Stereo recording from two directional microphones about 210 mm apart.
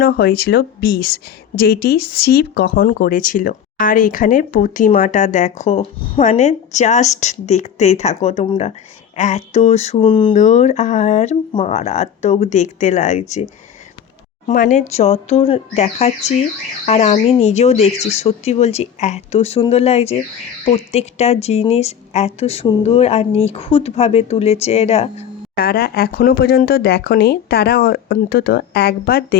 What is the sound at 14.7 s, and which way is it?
A woman's voice, 30° left (ahead or behind).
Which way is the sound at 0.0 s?
45° left (ahead or behind).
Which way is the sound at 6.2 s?
35° left (ahead or behind).